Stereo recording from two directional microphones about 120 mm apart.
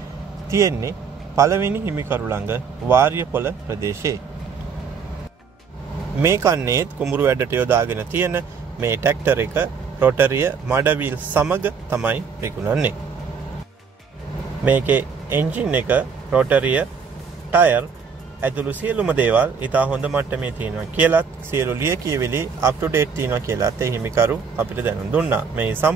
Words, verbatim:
තියෙන්නේ පළවෙනි හිමිකරු ළඟ වාරියපොළ ප්‍රදේශයේ. මේ කන්නේත් කුඹුරු වැඩට යොදාගෙන තියෙන මේ ට්‍රැක්ටර් එක රොටරිය මඩවිල් සමග තමයි විකුණන්නේ. මේකේ එන්ජින් එක රොටරිය ටයර් ඇතුළු සියලුම දේවල් ඉතා හොඳ මට්ටමේ තියෙනවා කියලාත් සියලු ලියකියවිලි අප් ටු ඩේට් තියෙනවා කියලාත් ඒ හිමිකරු අපිට දැනුම් දුන්නා. මේ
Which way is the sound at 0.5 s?
25° right (ahead or behind).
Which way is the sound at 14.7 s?
15° right (ahead or behind).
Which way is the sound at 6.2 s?
25° right (ahead or behind).